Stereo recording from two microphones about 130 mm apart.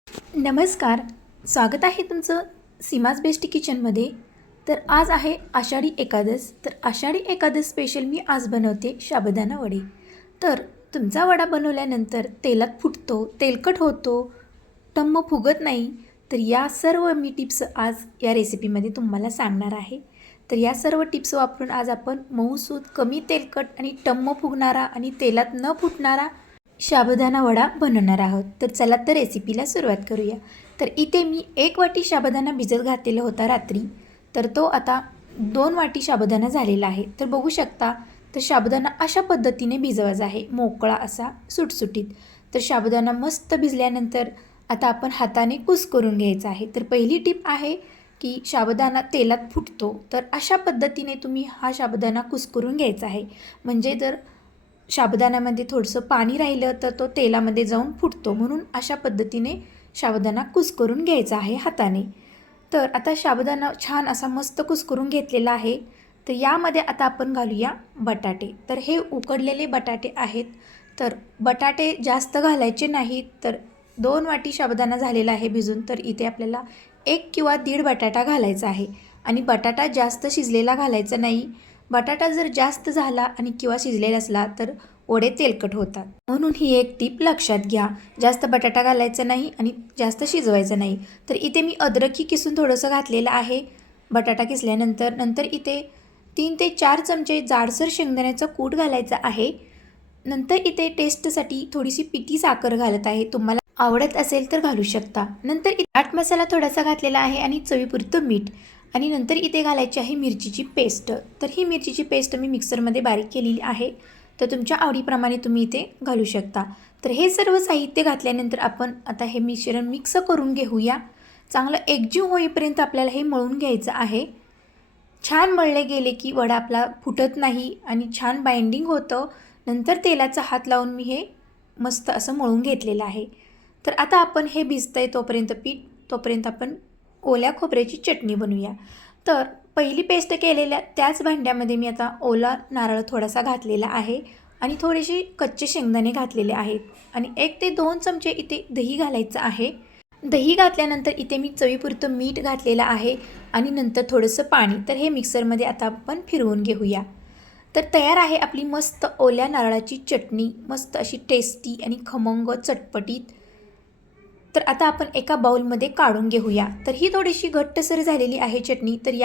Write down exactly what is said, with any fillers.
नमस्कार, स्वागत आहे तुमचं सीमाज बेस्ट किचनमध्ये। तर आज आहे आषाढी एकादश। तर आषाढी एकादश स्पेशल मी आज बनवते साबुदाणा वडे। तर तुमचा वडा बनवल्यानंतर तेलात फुटतो, तेलकट होतो, टम्म फुगत नाही, तर या सर्व मी टिप्स आज या रेसिपीमध्ये तुम्हाला सांगणार आहे। तर या सर्व टिप्स वापरून आज आपण मऊसूत, कमी तेलकट आणि टम्म फुगणारा आणि तेलात न फुटणारा साबुदाणा वडा बनवणार आहोत। तर चला तर रेसिपीला सुरुवात करूया। तर इथे मी एक वाटी साबुदाणा भिजत घातलेला होता रात्री, तर तो आता दोन वाटी साबुदाणा झालेला आहे। तर बघू शकता, तर साबुदाणा अशा पद्धतीने भिजवायचा आहे, मोकळा असा सुटसुटीत। तर साबुदाणा मस्त भिजल्यानंतर आता आपण हाताने कुस करून घ्यायचा आहे। तर पहिली टिप आहे की साबुदाणा तेलात फुटतो, तर अशा पद्धतीने तुम्ही हा साबुदाणा कुस करून घ्यायचा आहे। म्हणजे जर साबुदाण्यामध्ये थोडंसं पाणी राहिलं तर तो तेलामध्ये जाऊन फुटतो, म्हणून अशा पद्धतीने साबुदाणा कुस करून घ्यायचा आहे हाताने। तर आता साबुदाणा छान असा मस्त कुस करून घेतलेला आहे। तर यामध्ये आता आपण घालूया बटाटे। तर हे उकडलेले बटाटे आहेत। तर बटाटे जास्त घालायचे नाहीत। तर दोन वाटी साबुदाणा झालेला आहे भिजून, तर इथे आपल्याला एक किंवा दीड बटाटा घालायचा आहे। आणि बटाटा जास्त शिजलेला घालायचा नाही। बटाटा जर जास्त झाला आणि किंवा शिजलेला असला तर वडे तेलकट होतात, म्हणून ही एक टीप लक्षात घ्या। जास्त बटाटा घालायचा नाही आणि जास्त शिजवायचं नाही। तर इथे मी अद्रकी किसून थोडंसं घातलेलं आहे बटाटा किसल्यानंतर। नंतर इथे तीन ते चार चमचे जाडसर शेंगदाण्याचं कूट घालायचं आहे। नंतर इथे टेस्टसाठी थोडीशी पिठी साखर घालत आहे, तुम्हाला आवडत असेल तर घालू शकता। नंतर चाट मसाला थोडासा घातलेला आहे आणि चवीपुरतं मीठ। आणि नंतर इथे घालायची आहे मिरचीची पेस्ट। तर ही मिरचीची पेस्ट मी मिक्सरमध्ये बारीक केलेली आहे, तर तुमच्या आवडीप्रमाणे तुम्ही इथे घालू शकता। तर हे सर्व साहित्य घातल्यानंतर आपण आता हे मिश्रण मिक्स करून घेऊया। चांगलं एकजीव होईपर्यंत आपल्याला हे मळून घ्यायचं आहे। छान मळले गेले की वडा आपला फुटत नाही आणि छान बाइंडिंग होतं। नंतर तेलाचा हात लावून मी हे मस्त असं मळून घेतलेलं आहे। तर आता आपण हे भिजतंय तोपर्यंत पीठ, तोपर्यंत आपण ओल्या खोबऱ्याची चटणी बनवूया। तर पहिली पेस्ट केलेल्या त्याच भांड्यामध्ये मी आता ओला नारळ थोडासा घातलेला आहे आणि थोडेसे कच्चे शेंगदाणे घातलेले आहेत आणि एक ते दोन चमचे इथे दही घालायचं आहे। दही घातल्यानंतर इथे मी चवीपुरतं मीठ घातलेलं आहे आणि नंतर थोडंसं पाणी। तर हे मिक्सरमध्ये आता आपण फिरवून घेऊया। तर तयार आहे आपली मस्त ओल्या नारळाची चटणी, मस्त अशी टेस्टी आणि खमंग चटपटीत। तर आता आपण एका बाउलमध्ये काढून घेऊया। तर ही थोडीशी घट्टसर झालेली आहे चटणी। तर या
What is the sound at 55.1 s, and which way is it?
A woman's voice, 30° left (ahead or behind).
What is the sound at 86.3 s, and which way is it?
A woman's voice, 15° left (ahead or behind).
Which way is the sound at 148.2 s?
10° left (ahead or behind).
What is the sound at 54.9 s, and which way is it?
A woman's voice, 45° left (ahead or behind).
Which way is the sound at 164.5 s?
25° left (ahead or behind).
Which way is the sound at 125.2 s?
15° left (ahead or behind).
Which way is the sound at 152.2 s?
25° left (ahead or behind).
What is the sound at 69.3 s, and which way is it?
A woman's voice, 40° left (ahead or behind).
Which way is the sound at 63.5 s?
20° left (ahead or behind).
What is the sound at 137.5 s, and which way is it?
A woman's voice, 15° left (ahead or behind).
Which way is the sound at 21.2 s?
25° left (ahead or behind).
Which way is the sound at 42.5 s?
25° left (ahead or behind).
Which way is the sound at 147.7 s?
10° left (ahead or behind).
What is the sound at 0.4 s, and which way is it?
A woman's voice, 20° left (ahead or behind).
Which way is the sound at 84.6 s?
25° left (ahead or behind).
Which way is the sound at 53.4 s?
30° left (ahead or behind).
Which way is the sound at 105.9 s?
Centre (ahead or behind).